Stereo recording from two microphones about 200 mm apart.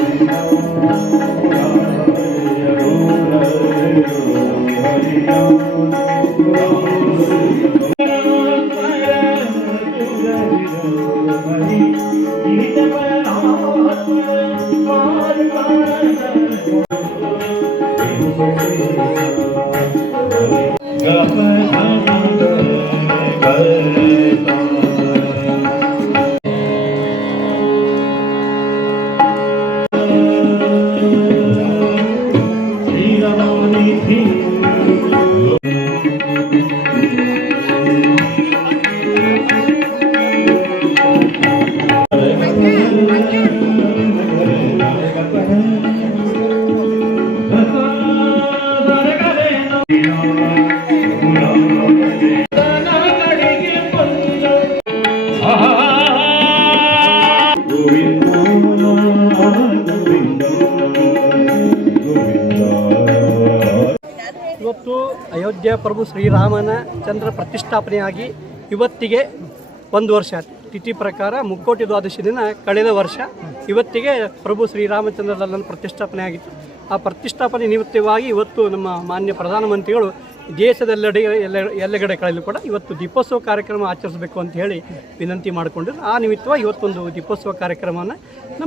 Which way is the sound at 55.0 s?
30° right (ahead or behind).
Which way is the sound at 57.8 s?
50° left (ahead or behind).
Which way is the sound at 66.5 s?
5° right (ahead or behind).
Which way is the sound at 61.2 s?
55° left (ahead or behind).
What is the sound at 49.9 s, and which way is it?
Music, 55° left (ahead or behind).